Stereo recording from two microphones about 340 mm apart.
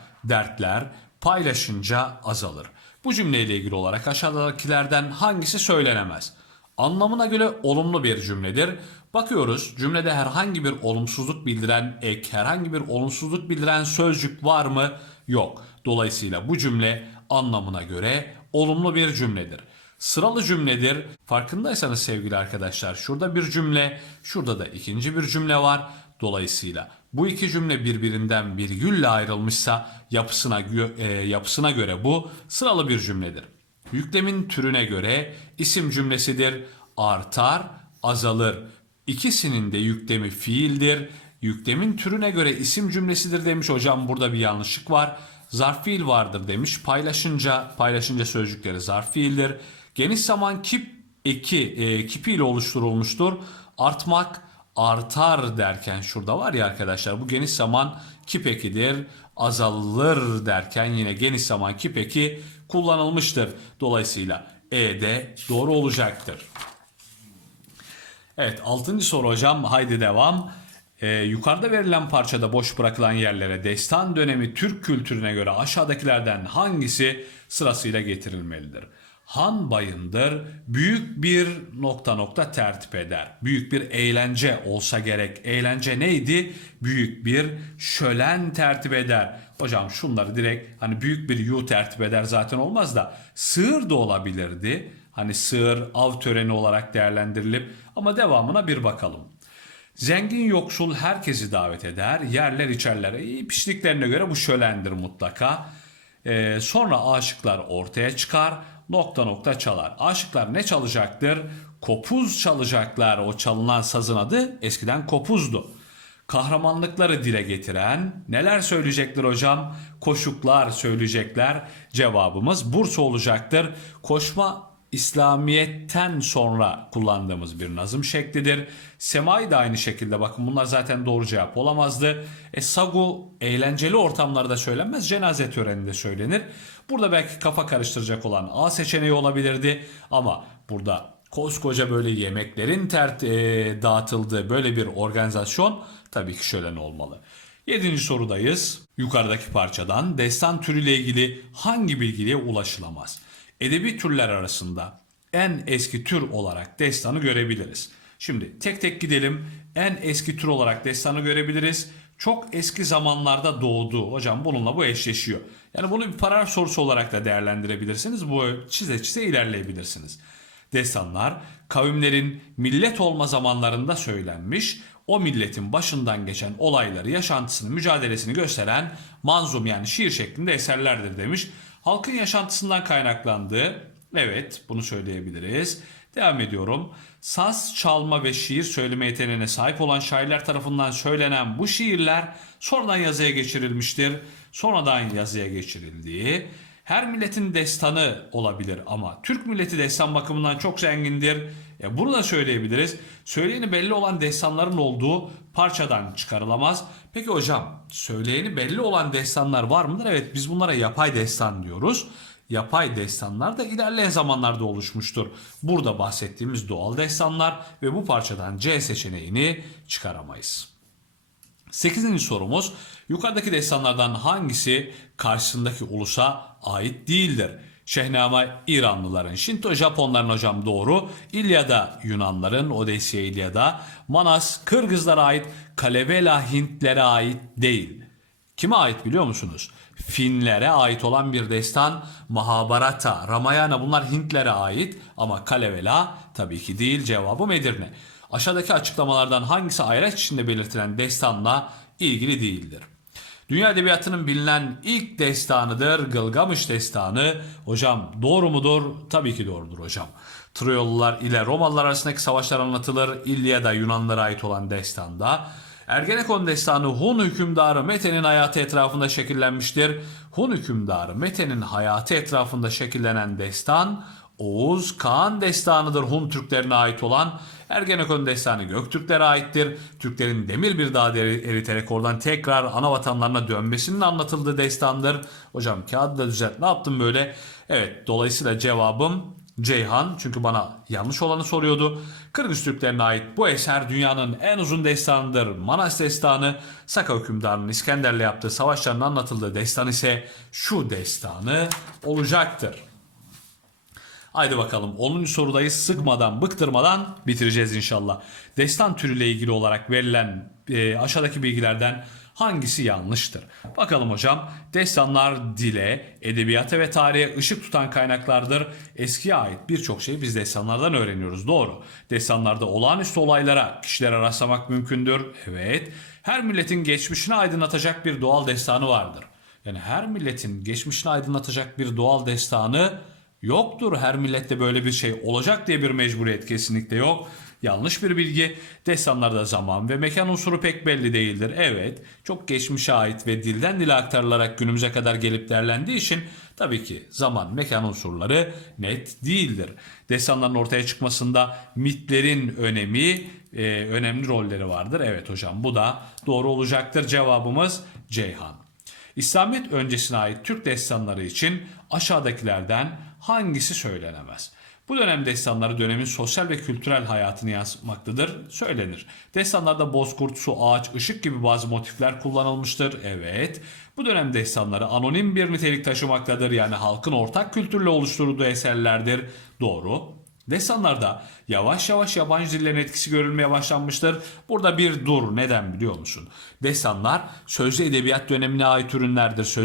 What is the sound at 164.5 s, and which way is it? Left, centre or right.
Speech, left.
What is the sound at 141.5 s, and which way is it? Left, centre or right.
A man's voice, centre.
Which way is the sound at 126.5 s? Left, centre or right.
Left.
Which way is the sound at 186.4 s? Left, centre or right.
Left.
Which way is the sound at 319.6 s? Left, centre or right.
Centre.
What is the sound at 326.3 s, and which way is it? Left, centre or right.
Speech, left.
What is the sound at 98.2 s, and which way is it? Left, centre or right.
Speech, left.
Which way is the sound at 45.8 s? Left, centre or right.
Centre.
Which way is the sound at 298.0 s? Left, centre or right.
Centre.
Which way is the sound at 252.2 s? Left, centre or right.
Centre.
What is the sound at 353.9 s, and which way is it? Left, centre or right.
A man's voice, left.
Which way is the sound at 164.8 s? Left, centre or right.
Left.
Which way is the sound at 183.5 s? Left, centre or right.
Centre.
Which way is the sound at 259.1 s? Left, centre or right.
Centre.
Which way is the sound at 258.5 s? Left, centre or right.
Left.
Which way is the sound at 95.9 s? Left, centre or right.
Left.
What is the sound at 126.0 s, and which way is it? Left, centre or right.
Speech, left.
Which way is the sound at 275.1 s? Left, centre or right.
Centre.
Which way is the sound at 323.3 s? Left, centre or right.
Left.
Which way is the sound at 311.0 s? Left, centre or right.
Left.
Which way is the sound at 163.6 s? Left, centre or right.
Left.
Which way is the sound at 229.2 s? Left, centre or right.
Centre.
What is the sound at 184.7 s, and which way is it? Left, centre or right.
Speech, left.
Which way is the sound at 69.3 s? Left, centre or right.
Centre.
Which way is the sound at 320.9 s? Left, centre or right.
Left.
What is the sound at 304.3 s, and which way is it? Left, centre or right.
Speech, centre.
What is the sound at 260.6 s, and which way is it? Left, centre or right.
Speech, centre.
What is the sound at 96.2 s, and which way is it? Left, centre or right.
Speech, left.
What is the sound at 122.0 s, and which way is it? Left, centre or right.
Speech, left.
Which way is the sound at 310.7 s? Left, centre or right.
Left.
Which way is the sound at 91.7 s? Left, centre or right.
Left.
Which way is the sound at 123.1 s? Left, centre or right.
Left.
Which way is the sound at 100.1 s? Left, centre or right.
Left.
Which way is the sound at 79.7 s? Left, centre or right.
Left.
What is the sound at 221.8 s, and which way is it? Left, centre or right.
A man's voice, centre.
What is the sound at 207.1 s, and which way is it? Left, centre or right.
Speech, centre.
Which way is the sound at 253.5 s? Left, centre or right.
Centre.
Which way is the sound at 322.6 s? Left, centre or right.
Left.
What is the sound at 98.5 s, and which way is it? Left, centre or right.
Speech, left.